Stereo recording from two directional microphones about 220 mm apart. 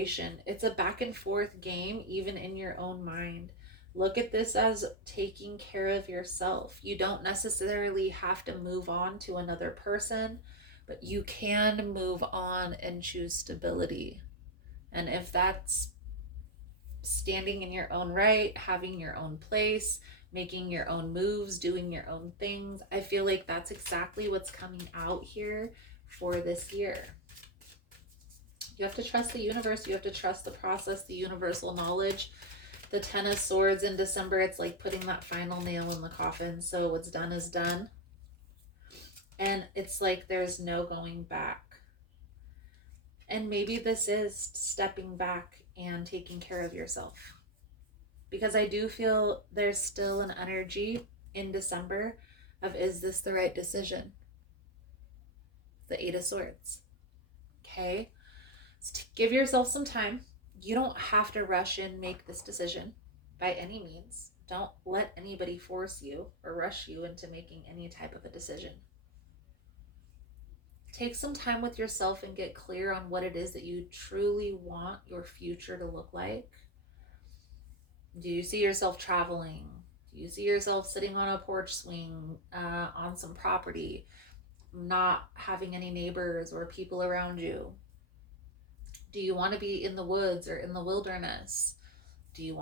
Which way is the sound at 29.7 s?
45° right (ahead or behind).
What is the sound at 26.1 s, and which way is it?
Speech, 45° right (ahead or behind).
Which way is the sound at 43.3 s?
45° right (ahead or behind).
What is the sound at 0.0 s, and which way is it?
Speech, 45° right (ahead or behind).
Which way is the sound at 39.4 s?
40° right (ahead or behind).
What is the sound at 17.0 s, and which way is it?
Speech, 45° right (ahead or behind).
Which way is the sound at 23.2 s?
45° right (ahead or behind).